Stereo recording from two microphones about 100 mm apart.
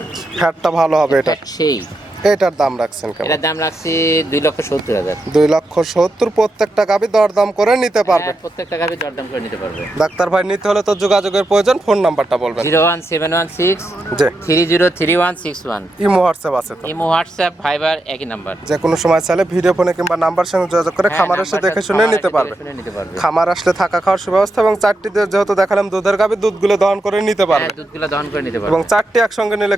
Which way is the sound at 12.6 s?
25° left (ahead or behind).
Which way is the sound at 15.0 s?
20° left (ahead or behind).